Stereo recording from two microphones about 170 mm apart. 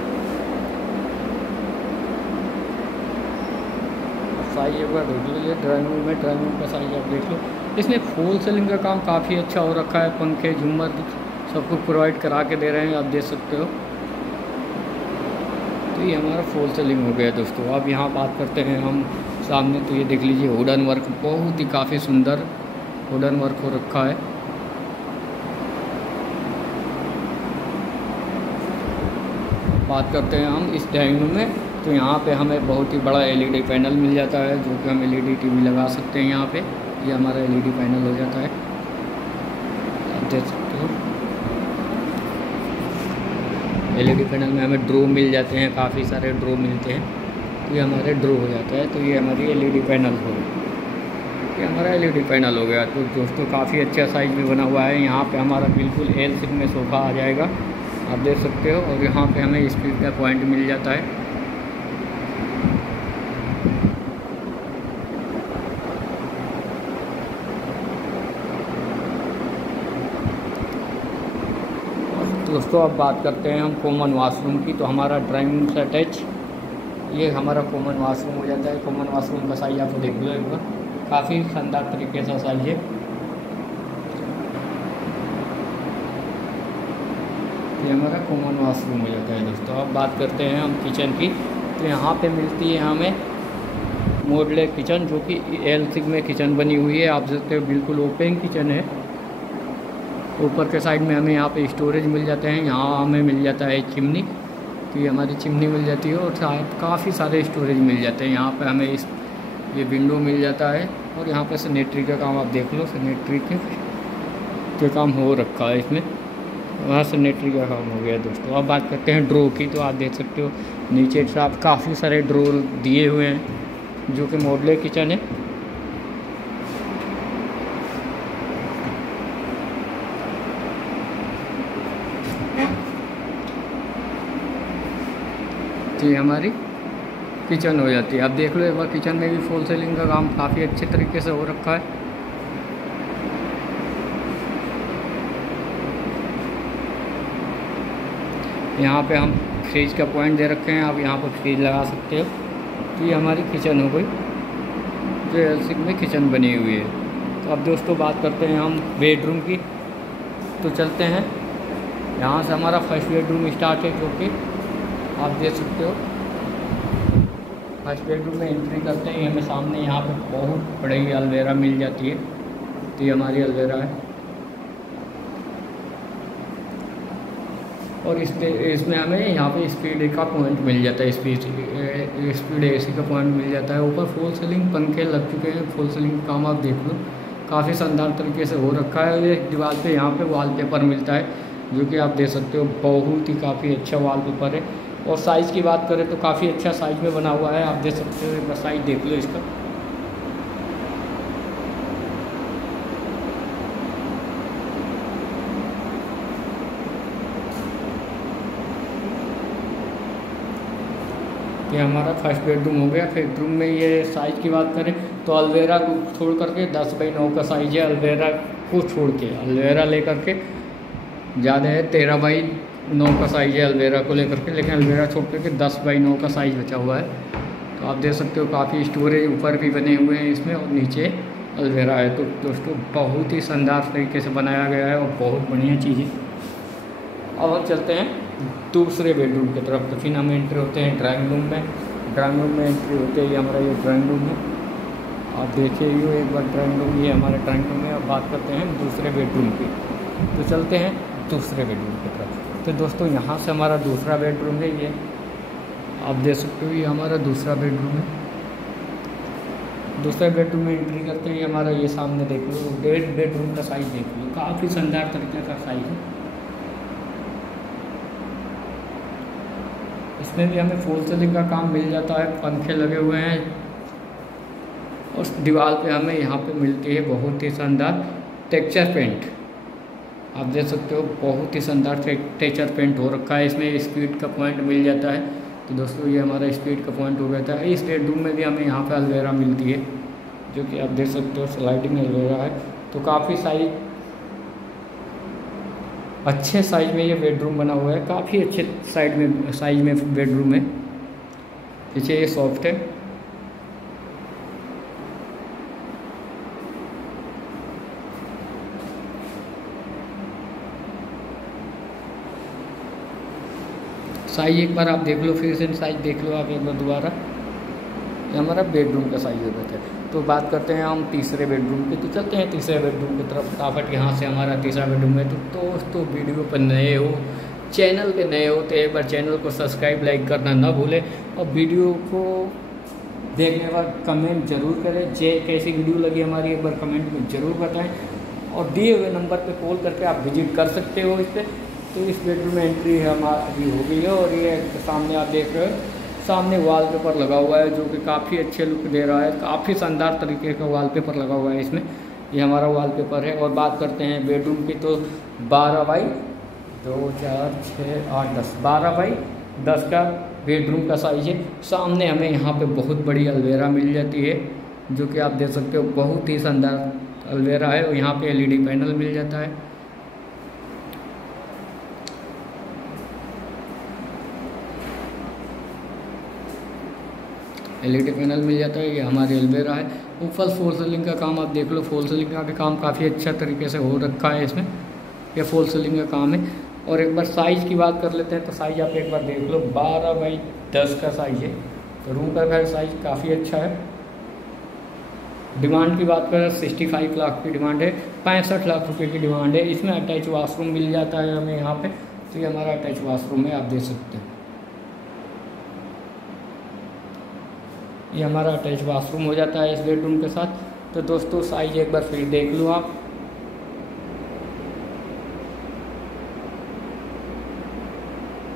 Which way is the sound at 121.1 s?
10° right (ahead or behind).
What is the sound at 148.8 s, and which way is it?
Speech, 5° right (ahead or behind).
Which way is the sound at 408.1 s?
10° right (ahead or behind).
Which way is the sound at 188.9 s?
10° right (ahead or behind).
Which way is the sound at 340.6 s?
15° right (ahead or behind).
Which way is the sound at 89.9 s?
Centre (ahead or behind).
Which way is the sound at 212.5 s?
5° left (ahead or behind).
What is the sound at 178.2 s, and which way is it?
Speech, 10° left (ahead or behind).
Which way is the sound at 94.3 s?
5° right (ahead or behind).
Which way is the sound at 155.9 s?
5° right (ahead or behind).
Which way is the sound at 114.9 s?
Centre (ahead or behind).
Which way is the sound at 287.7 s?
5° left (ahead or behind).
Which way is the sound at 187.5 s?
5° left (ahead or behind).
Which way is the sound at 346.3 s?
10° right (ahead or behind).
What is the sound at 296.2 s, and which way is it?
A man's voice, 10° right (ahead or behind).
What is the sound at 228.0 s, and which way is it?
A man's voice, 5° right (ahead or behind).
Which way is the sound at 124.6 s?
5° right (ahead or behind).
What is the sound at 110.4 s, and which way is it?
Speech, centre (ahead or behind).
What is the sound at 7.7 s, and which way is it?
Speech, 5° right (ahead or behind).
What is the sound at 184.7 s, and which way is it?
Speech, centre (ahead or behind).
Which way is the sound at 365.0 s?
10° left (ahead or behind).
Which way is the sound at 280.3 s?
Centre (ahead or behind).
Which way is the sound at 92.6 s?
5° right (ahead or behind).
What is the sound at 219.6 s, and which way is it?
A man's voice, 5° right (ahead or behind).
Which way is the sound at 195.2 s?
Centre (ahead or behind).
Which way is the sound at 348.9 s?
5° right (ahead or behind).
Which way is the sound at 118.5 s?
5° right (ahead or behind).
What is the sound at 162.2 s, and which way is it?
Speech, 10° right (ahead or behind).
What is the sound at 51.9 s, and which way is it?
Speech, 10° right (ahead or behind).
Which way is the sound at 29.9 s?
5° right (ahead or behind).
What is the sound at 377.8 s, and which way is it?
A man's voice, centre (ahead or behind).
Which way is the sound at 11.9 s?
Centre (ahead or behind).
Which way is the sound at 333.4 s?
15° right (ahead or behind).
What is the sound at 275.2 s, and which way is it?
A man's voice, 5° left (ahead or behind).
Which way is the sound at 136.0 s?
Centre (ahead or behind).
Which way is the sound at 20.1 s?
5° right (ahead or behind).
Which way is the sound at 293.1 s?
10° right (ahead or behind).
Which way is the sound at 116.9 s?
Centre (ahead or behind).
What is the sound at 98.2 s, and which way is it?
Speech, 10° left (ahead or behind).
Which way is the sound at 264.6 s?
10° right (ahead or behind).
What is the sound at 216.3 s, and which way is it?
A man's voice, centre (ahead or behind).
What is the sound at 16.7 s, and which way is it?
Speech, centre (ahead or behind).